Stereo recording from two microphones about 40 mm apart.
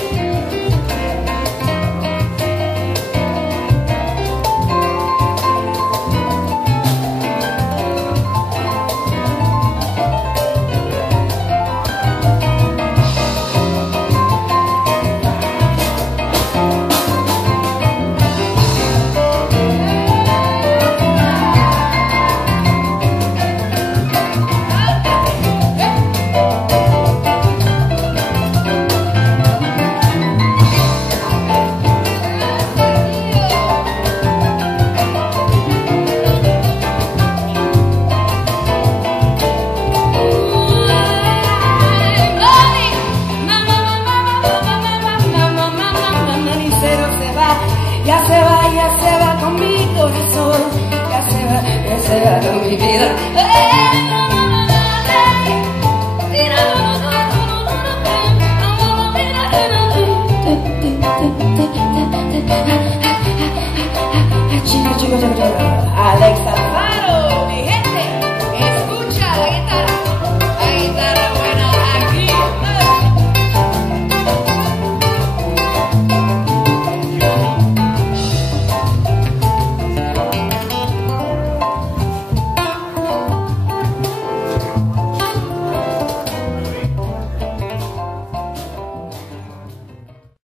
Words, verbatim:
Ya se va, ya se va con mi corazón, ya se va, ya se va con mi vida. Chicos, chicos, chicos, Alex Alfaro, mi gente, escucha la guitarra, la guitarra buena aquí.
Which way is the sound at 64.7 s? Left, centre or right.
Left.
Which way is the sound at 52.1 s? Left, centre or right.
Left.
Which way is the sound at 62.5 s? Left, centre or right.
Left.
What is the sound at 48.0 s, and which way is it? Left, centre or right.
Music, left.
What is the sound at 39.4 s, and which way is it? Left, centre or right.
Music, left.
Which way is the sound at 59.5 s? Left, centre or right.
Left.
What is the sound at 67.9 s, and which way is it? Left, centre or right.
Music, left.